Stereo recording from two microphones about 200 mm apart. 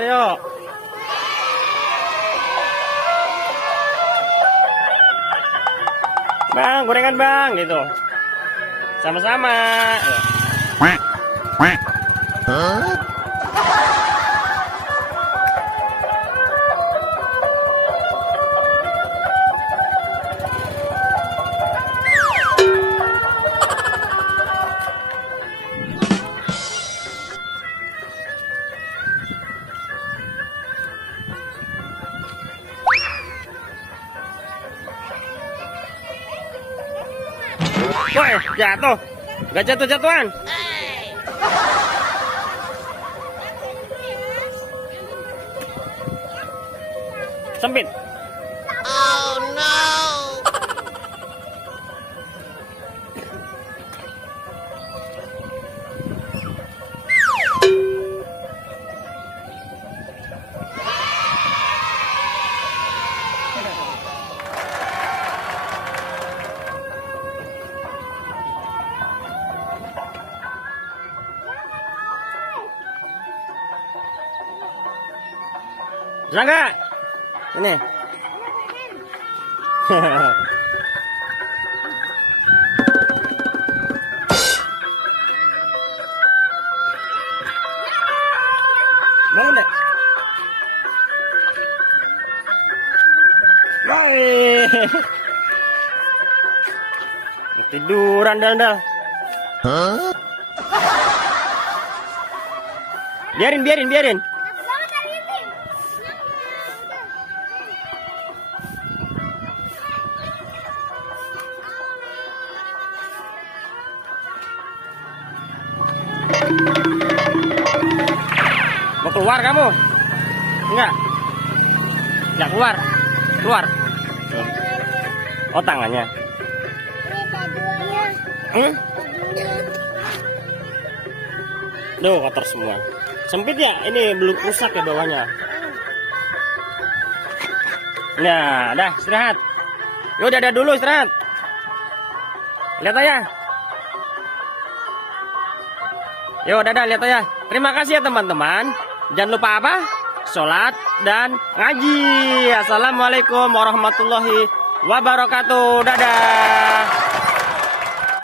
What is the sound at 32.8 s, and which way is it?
Music, centre (ahead or behind).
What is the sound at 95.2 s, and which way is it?
Music, 50° right (ahead or behind).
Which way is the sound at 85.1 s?
55° left (ahead or behind).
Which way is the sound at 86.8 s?
5° left (ahead or behind).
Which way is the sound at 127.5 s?
45° right (ahead or behind).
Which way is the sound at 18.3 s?
25° left (ahead or behind).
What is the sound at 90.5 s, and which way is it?
Music, 40° right (ahead or behind).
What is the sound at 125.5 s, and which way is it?
Speech, 5° right (ahead or behind).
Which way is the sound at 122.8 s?
50° right (ahead or behind).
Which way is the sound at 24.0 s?
25° left (ahead or behind).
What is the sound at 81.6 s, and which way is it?
Music, 20° left (ahead or behind).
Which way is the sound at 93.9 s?
25° right (ahead or behind).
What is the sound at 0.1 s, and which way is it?
Speech, 5° right (ahead or behind).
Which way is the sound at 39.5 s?
Centre (ahead or behind).